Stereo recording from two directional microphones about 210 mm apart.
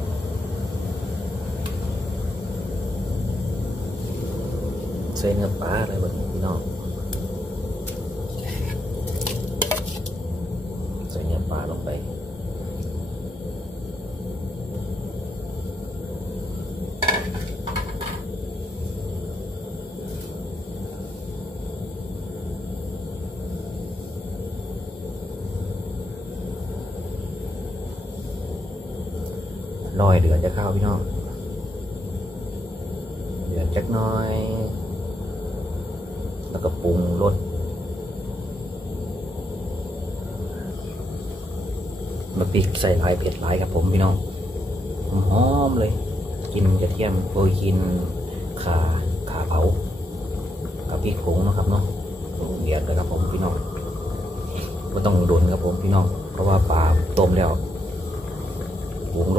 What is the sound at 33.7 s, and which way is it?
Speech, 20° right (ahead or behind).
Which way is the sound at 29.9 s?
25° right (ahead or behind).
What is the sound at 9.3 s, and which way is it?
Stir, 5° left (ahead or behind).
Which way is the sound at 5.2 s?
25° right (ahead or behind).